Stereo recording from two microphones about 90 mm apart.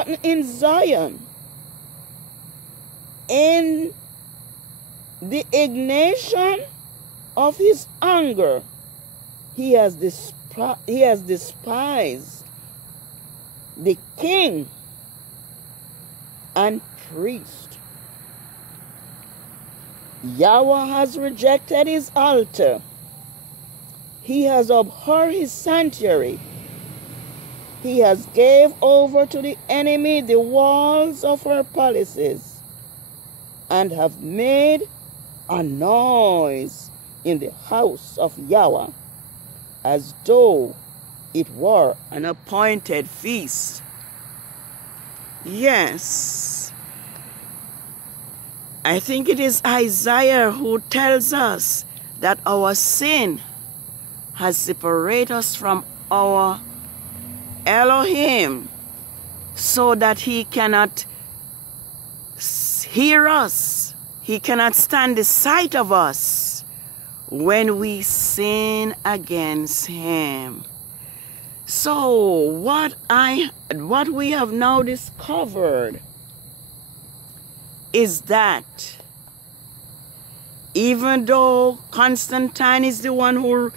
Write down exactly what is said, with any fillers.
in Zion. In the ignition of his anger, he has, desp- he has despised the king and priest. Yahweh has rejected his altar. He has abhorred his sanctuary. He has gave over to the enemy the walls of her palaces, and have made a noise in the house of Yahweh, as though it were an appointed feast. Yes, I think it is Isaiah who tells us that our sin has separated us from our Elohim, so that he cannot hear us. He cannot stand the sight of us when we sin against him. So what I what we have now discovered is that even though Constantine is the one who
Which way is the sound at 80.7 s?
90° right.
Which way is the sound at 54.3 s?
75° right (ahead or behind).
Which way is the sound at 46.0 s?
90° right.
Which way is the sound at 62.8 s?
55° right (ahead or behind).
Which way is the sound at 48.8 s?
70° right (ahead or behind).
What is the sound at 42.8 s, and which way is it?
Speech, 90° right.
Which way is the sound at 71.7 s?
70° right (ahead or behind).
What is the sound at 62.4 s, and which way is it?
Spray, 50° right (ahead or behind).